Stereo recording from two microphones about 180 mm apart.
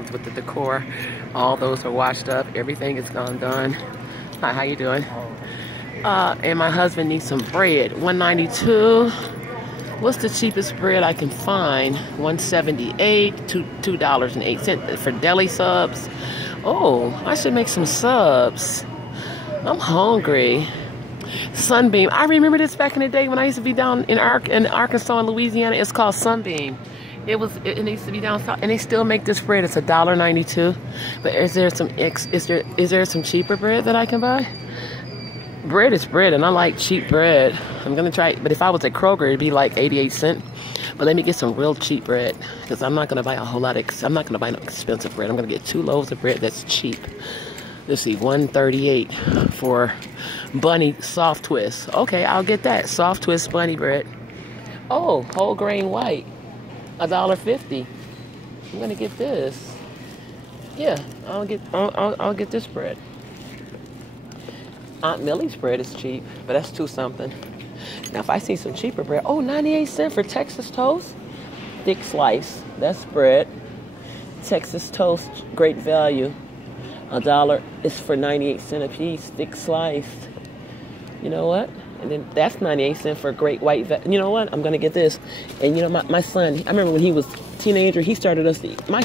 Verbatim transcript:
with the decor. All those are washed up. Everything is gone done. Hi, how you doing? Uh, and my husband needs some bread. one ninety-two. What's the cheapest bread I can find? one seventy-eight. Two two dollars and eight cents for deli subs. Oh, I should make some subs. I'm hungry. Sunbeam. I remember this back in the day when I used to be down in, Ar in Arkansas and Louisiana. It's called Sunbeam. It was. It, it used to be down south, and they still make this bread. It's a dollar ninety-two. But is there some ex? Is there is there some cheaper bread that I can buy? Bread is bread, and I like cheap bread. I'm gonna try it. But if I was at Kroger, it'd be like eighty-eight cents. But let me get some real cheap bread, because I'm not gonna buy a whole lot of. Ex I'm not gonna buy no expensive bread. I'm gonna get two loaves of bread that's cheap. Let's see, one thirty-eight for bunny soft twist. Okay, I'll get that soft twist bunny bread. Oh, whole grain white, a dollar fifty. I'm gonna get this. Yeah, I'll get I'll, I'll, I'll get this bread. Aunt Millie's bread is cheap, but that's two something. Now if I see some cheaper bread, oh, ninety-eight cents for Texas toast, thick slice. That's bread. Texas toast, great value. A dollar is for ninety-eight cents a piece, thick sliced. You know what? And then that's ninety-eight cents for a great white. You know what? I'm gonna get this. And you know, my, my son, I remember when he was a teenager, he started us, to, my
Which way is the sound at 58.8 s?
5° right (ahead or behind).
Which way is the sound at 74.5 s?
10° left (ahead or behind).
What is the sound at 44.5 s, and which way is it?
Speech, 25° left (ahead or behind).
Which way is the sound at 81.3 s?
5° left (ahead or behind).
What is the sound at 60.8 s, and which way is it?
Speech, centre (ahead or behind).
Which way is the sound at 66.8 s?
Centre (ahead or behind).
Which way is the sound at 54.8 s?
5° left (ahead or behind).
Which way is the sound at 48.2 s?
25° left (ahead or behind).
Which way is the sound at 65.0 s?
5° left (ahead or behind).